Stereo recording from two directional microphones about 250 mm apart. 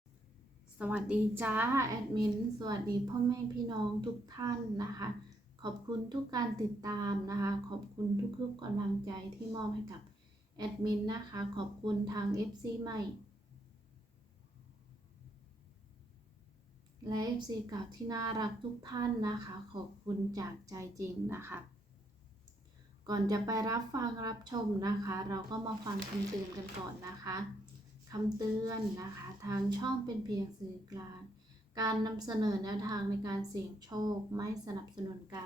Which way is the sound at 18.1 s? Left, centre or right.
Centre.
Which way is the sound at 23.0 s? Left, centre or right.
Centre.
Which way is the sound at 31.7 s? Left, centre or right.
Centre.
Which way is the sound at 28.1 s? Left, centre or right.
Centre.